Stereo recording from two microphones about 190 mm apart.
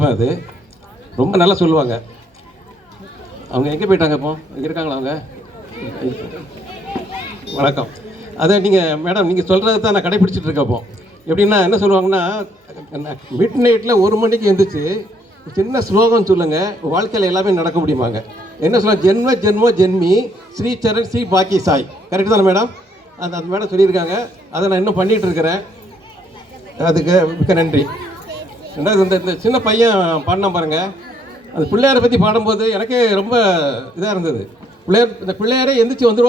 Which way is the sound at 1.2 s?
15° right (ahead or behind).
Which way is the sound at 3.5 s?
15° right (ahead or behind).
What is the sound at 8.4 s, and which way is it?
A man's voice, 15° right (ahead or behind).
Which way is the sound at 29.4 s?
15° right (ahead or behind).